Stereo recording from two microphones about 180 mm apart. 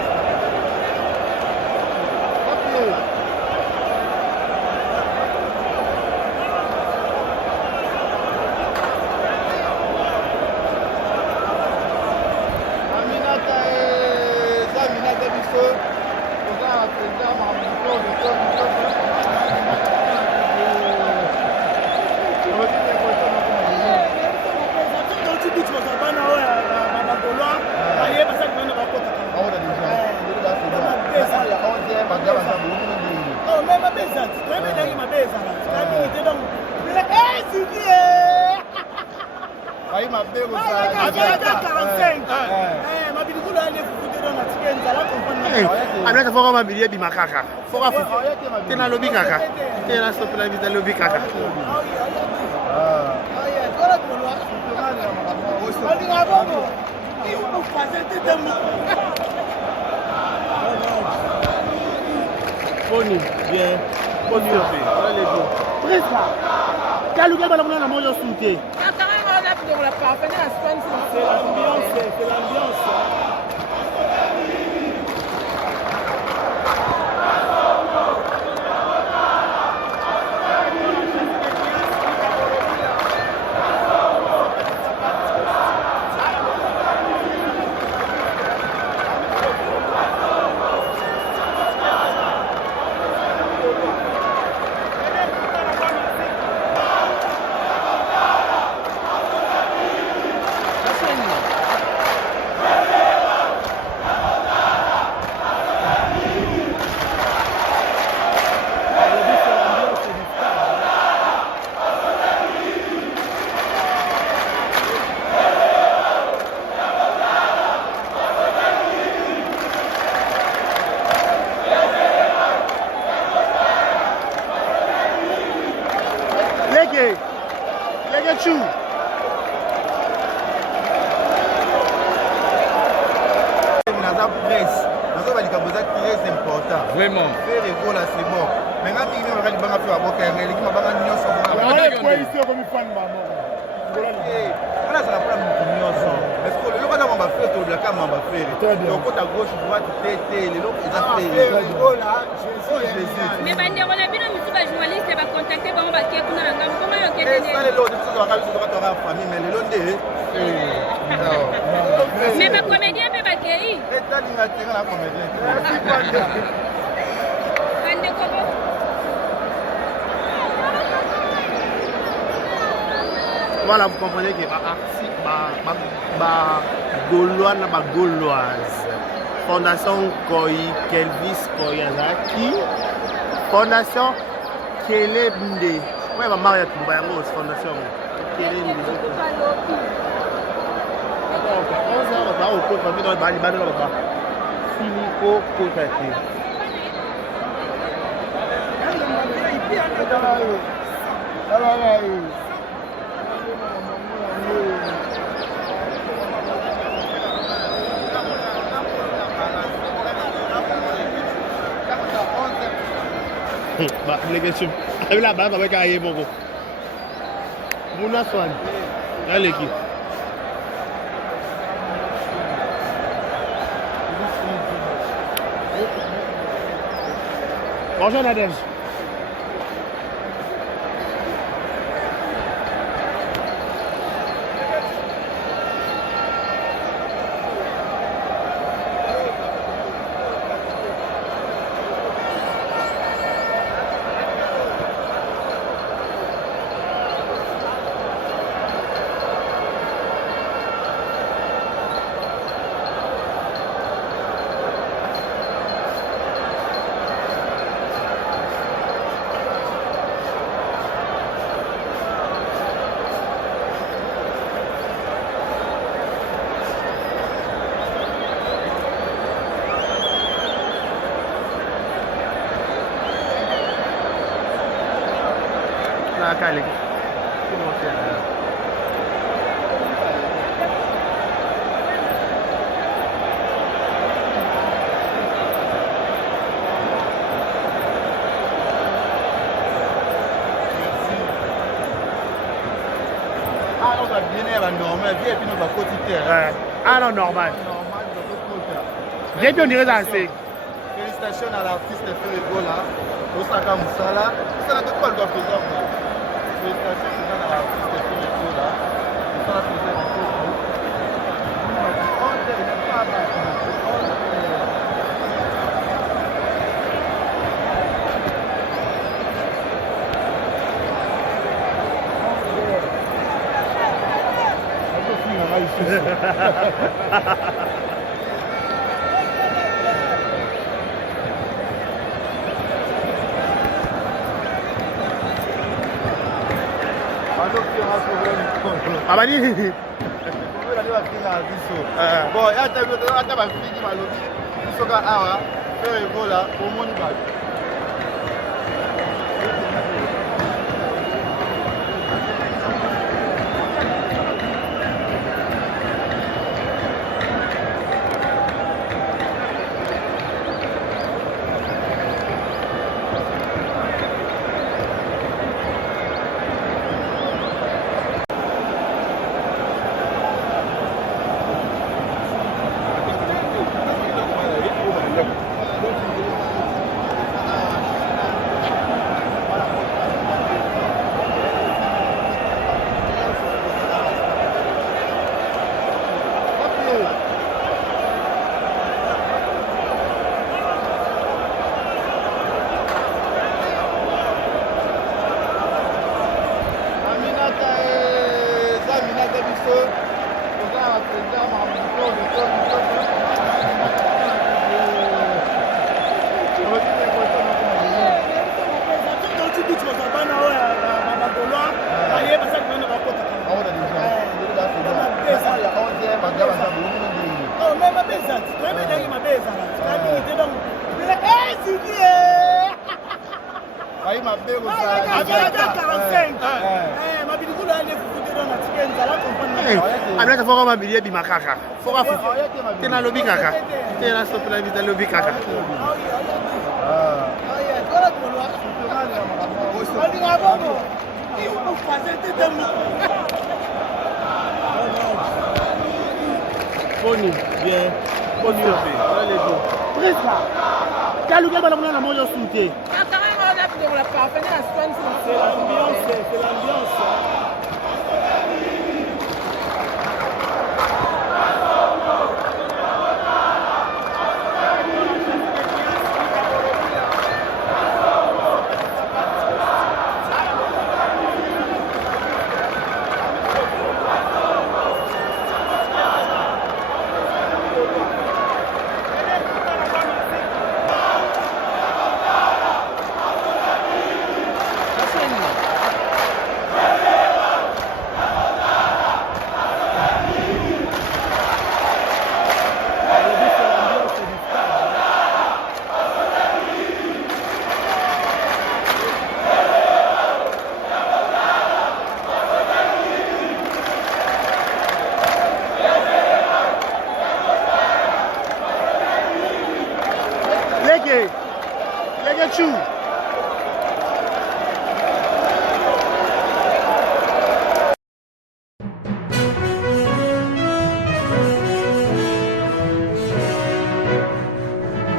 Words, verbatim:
Anata foka mabilia bi makaka. Foka fu. Tena lobi kaka. Tena stop la vita lobi kaka. Ah. Ah yeah, tola tolwa. Oli ngabongo. Iyo ufazete temu. Poni, bien. Poni ope. Allez go. Presa. Kaluga bala mona moyo sunte. Atanga ngona pour la parfaite à Spain. C'est l'ambiance, c'est l'ambiance. Vraiment. C'est bon. Maintenant, il y a des gens qui ont fait un bon carré. Il y a des gens qui ont fait un bon carré. Voilà, c'est la première mission. Parce que le local va faire tout le cas, on va faire. Donc, côté à gauche, droite, tête, les locaux, ils ont fait. Mais maintenant, on a vu les journalistes qui vont contacter pour va qui comment ils ont fait. Ça les lots, ça va faire sur la famille, mais les lots mais ma comédien peut pas guérir. Et t'as dit la comédien. Voilà, vous comprenez que ma Gaulois na ma Gauloise. Fondation Koi Kelvis Koyazaki. Fondation Kelebnde. Ouais, ma Maria Tumbayango, fondation Kelebnde. onze heures, on va au côté, on va dans le bas, là-bas. Philippe Kotaké. Bah, les questions. Avec la barbe avec un bon. Mouna Swan. Allez qui? Bonjour Nadège. 大家盖了一个这么简单。Ah non, ça vient à normal, viens puis nous va côté. Ah non, normal. Normal, de l'autre côté. Viens puis on dirait ça c'est. Félicitations à l'artiste Ferrego là. Osaka Moussala. C'est la quoi le doit faire. Félicitations à l'artiste Ferrego là. Ça va faire un peu. On est pas mal. Abadi. Bon, il y a des gens qui ont fini ma lobby. Ils sont là, Ferrego là, au monde. Amna tafaka mabilia bi makaka. Foka fu. Tena lobby kaka. Tena stop la vita lobby kaka. Ah. Aya, kola kolwa. Oli ngabo. Ni u fazer tete. Boni, bien. Boni ofe. Allez go. Presque. Kalu ke bala mona moyo sunte. Aka nga na pide la parfait na sponsor. C'est l'ambiance, c'est l'ambiance. Look at you.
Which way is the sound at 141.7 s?
50° right (ahead or behind).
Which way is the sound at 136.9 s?
80° left.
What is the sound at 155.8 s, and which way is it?
Speech, 70° left (ahead or behind).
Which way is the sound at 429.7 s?
10° left (ahead or behind).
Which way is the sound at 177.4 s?
25° left (ahead or behind).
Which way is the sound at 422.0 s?
5° left (ahead or behind).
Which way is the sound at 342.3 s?
5° left (ahead or behind).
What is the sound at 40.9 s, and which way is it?
Speech, 5° left (ahead or behind).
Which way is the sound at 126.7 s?
20° left (ahead or behind).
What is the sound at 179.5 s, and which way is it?
Speech, 25° left (ahead or behind).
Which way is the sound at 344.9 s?
5° left (ahead or behind).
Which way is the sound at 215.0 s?
45° left (ahead or behind).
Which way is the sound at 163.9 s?
15° left (ahead or behind).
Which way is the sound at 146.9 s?
5° left (ahead or behind).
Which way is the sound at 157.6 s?
5° left (ahead or behind).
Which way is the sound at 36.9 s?
Centre (ahead or behind).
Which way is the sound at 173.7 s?
20° left (ahead or behind).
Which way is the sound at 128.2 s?
20° left (ahead or behind).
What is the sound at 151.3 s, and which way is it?
Speech, 20° left (ahead or behind).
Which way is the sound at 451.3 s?
25° right (ahead or behind).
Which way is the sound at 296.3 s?
10° right (ahead or behind).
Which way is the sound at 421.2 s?
Centre (ahead or behind).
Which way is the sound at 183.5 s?
20° left (ahead or behind).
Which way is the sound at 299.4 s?
5° right (ahead or behind).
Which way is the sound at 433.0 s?
Centre (ahead or behind).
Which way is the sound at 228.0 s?
35° left (ahead or behind).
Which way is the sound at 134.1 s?
10° left (ahead or behind).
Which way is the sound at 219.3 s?
30° left (ahead or behind).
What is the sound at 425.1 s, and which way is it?
Chatter, 10° left (ahead or behind).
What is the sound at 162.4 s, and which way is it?
Chatter, 70° left (ahead or behind).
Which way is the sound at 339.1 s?
20° left (ahead or behind).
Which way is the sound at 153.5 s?
80° left.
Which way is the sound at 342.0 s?
15° left (ahead or behind).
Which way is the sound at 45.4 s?
10° left (ahead or behind).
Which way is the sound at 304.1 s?
10° left (ahead or behind).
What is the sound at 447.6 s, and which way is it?
Speech, 40° right (ahead or behind).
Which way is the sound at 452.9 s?
60° right (ahead or behind).